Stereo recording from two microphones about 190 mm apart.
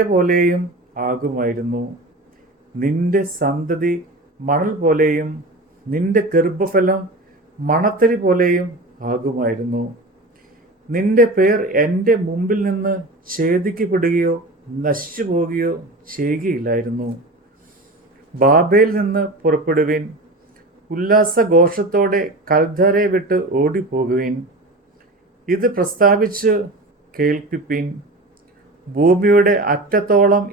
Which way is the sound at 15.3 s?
50° right (ahead or behind).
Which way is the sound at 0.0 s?
45° right (ahead or behind).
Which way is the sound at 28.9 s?
45° right (ahead or behind).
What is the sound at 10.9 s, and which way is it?
A man's voice, 45° right (ahead or behind).